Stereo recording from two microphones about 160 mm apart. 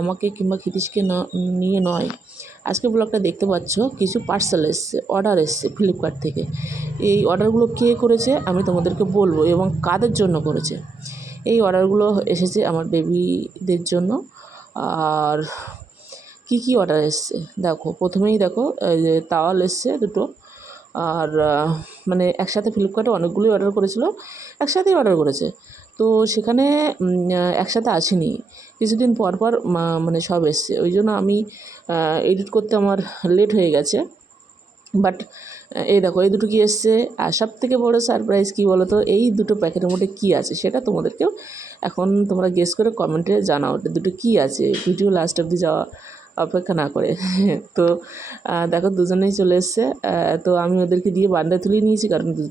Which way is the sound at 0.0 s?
15° right (ahead or behind).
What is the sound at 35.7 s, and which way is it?
A woman's voice, 20° right (ahead or behind).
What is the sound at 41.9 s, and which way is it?
Speech, centre (ahead or behind).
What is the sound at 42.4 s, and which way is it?
A woman's voice, 20° right (ahead or behind).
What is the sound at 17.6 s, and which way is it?
Speech, 20° right (ahead or behind).